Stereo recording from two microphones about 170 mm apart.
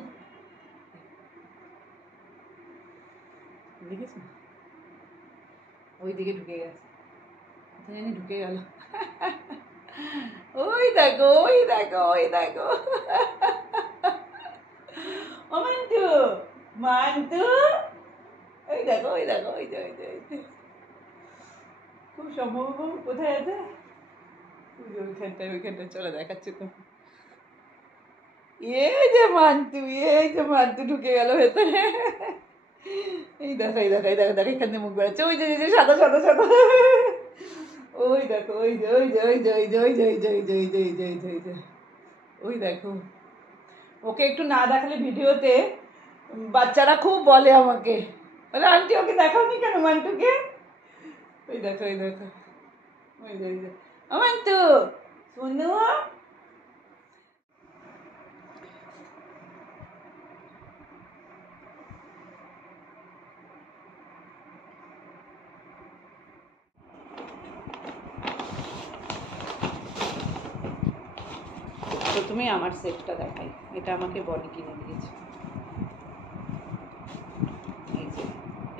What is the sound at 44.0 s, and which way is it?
A man's voice, 15° right (ahead or behind).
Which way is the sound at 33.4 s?
15° right (ahead or behind).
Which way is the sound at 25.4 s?
10° right (ahead or behind).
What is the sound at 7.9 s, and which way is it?
A woman's voice, 15° right (ahead or behind).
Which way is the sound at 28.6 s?
10° right (ahead or behind).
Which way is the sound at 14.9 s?
10° right (ahead or behind).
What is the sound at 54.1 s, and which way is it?
A woman's voice, 20° right (ahead or behind).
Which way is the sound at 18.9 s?
15° right (ahead or behind).